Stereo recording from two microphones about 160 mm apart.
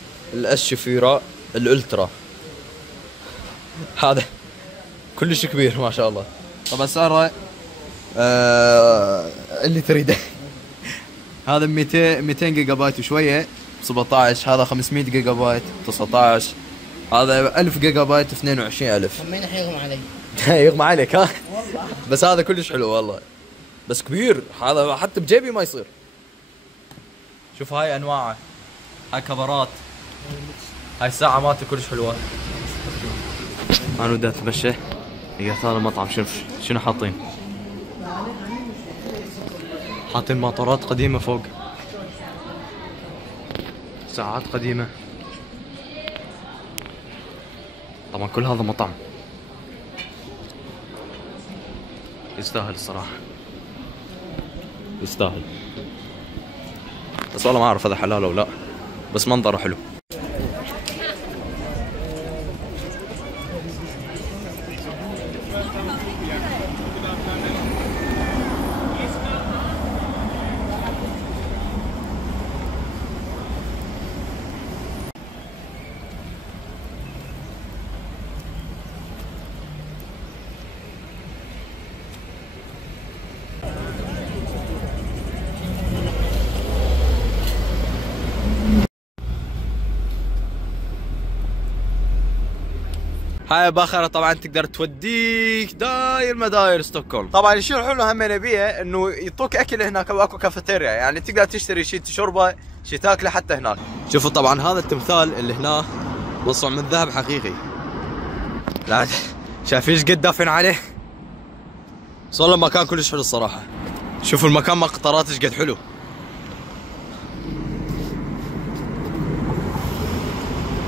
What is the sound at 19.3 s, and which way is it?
Speech, 60° left (ahead or behind).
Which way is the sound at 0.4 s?
5° left (ahead or behind).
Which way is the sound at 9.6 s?
5° left (ahead or behind).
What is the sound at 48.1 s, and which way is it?
Speech, 25° left (ahead or behind).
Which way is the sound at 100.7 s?
5° left (ahead or behind).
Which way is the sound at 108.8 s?
15° left (ahead or behind).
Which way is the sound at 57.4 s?
Centre (ahead or behind).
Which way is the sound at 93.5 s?
Centre (ahead or behind).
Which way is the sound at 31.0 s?
Centre (ahead or behind).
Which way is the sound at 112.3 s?
30° left (ahead or behind).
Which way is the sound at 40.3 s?
5° right (ahead or behind).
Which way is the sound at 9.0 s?
15° right (ahead or behind).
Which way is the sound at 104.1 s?
20° left (ahead or behind).